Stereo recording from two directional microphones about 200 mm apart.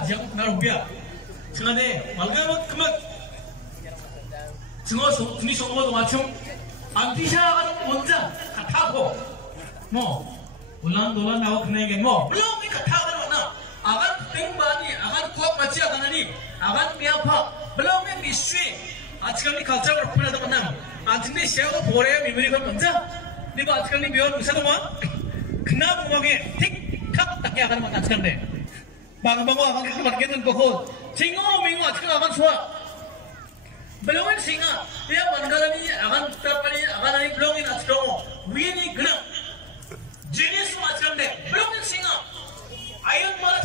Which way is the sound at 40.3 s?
55° left (ahead or behind).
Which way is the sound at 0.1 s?
35° left (ahead or behind).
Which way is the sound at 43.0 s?
50° left (ahead or behind).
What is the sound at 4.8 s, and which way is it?
A man's voice, 30° left (ahead or behind).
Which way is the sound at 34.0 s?
55° left (ahead or behind).